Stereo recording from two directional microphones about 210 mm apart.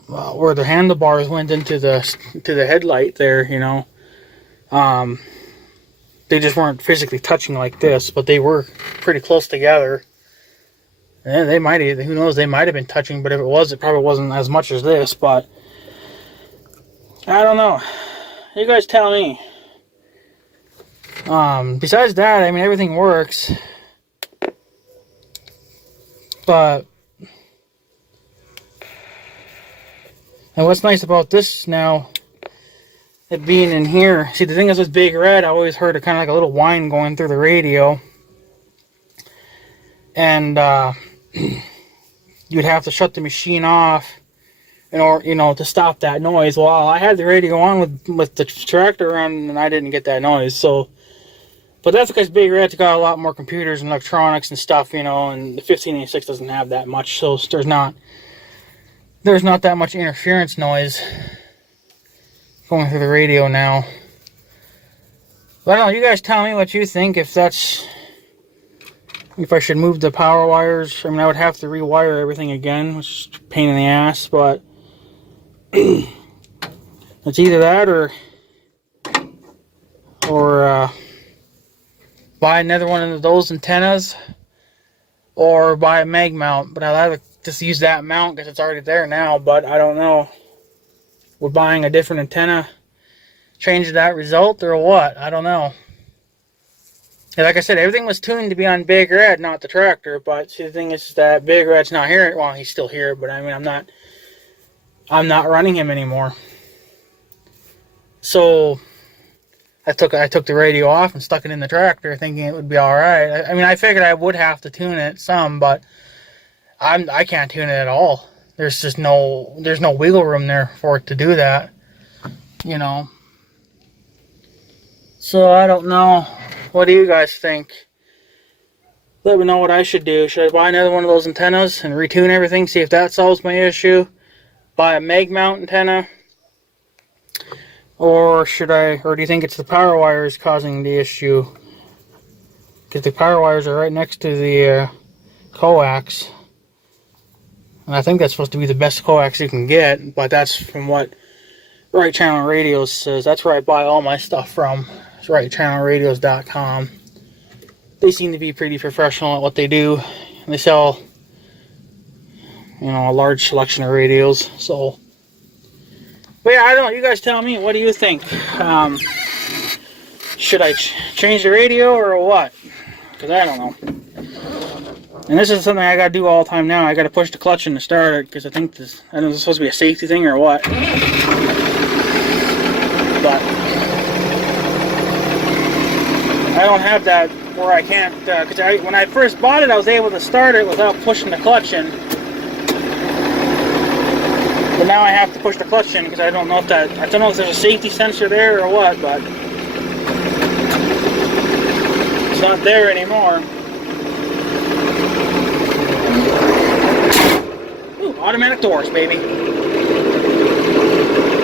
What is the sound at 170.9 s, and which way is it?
Speech, 30° right (ahead or behind).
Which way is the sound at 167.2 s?
30° right (ahead or behind).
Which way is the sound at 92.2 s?
30° right (ahead or behind).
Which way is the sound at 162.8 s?
15° right (ahead or behind).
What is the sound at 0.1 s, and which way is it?
Speech, 20° right (ahead or behind).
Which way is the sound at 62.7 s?
10° right (ahead or behind).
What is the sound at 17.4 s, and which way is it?
Speech, 30° right (ahead or behind).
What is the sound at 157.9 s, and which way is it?
Speech, 20° right (ahead or behind).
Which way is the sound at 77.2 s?
20° right (ahead or behind).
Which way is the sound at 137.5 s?
25° right (ahead or behind).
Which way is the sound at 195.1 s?
10° right (ahead or behind).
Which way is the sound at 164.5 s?
5° right (ahead or behind).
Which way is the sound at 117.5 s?
20° right (ahead or behind).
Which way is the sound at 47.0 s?
25° right (ahead or behind).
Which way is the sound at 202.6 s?
90° right.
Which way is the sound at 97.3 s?
15° right (ahead or behind).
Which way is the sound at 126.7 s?
15° right (ahead or behind).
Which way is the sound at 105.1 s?
30° right (ahead or behind).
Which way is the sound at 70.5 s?
15° right (ahead or behind).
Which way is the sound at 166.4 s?
10° right (ahead or behind).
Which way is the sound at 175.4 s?
20° right (ahead or behind).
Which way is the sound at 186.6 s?
20° right (ahead or behind).